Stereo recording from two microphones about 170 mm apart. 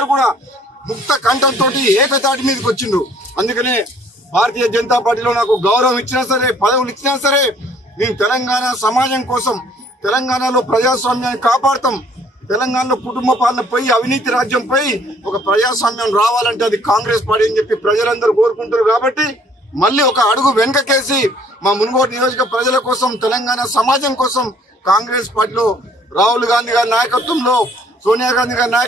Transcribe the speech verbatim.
కూడా ముక్త కంఠంతో ఏకతాటి మీదకి వచ్చిండు. అందుకనే భారతీయ జనతా పార్టీలో నాకు గౌరవం ఇచ్చినా సరే, పదవులు ఇచ్చినా సరే, మేము తెలంగాణ సమాజం కోసం, తెలంగాణలో ప్రజాస్వామ్యాన్ని కాపాడుతాం. తెలంగాణలో కుటుంబ పాలన పోయి అవినీతి రాజ్యం పోయి ఒక ప్రజాస్వామ్యం రావాలంటే అది కాంగ్రెస్ పార్టీ అని చెప్పి ప్రజలందరూ కోరుకుంటారు. కాబట్టి మళ్ళీ ఒక అడుగు వెనకకేసి మా మునుగోడు నియోజక ప్రజల కోసం, తెలంగాణ సమాజం కోసం కాంగ్రెస్ పార్టీలో రాహుల్ గాంధీ గారి నాయకత్వంలో, సోనియా గాంధీ గారి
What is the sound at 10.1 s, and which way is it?
A man's voice, 20° left (ahead or behind).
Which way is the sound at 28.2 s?
20° left (ahead or behind).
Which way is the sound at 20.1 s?
20° left (ahead or behind).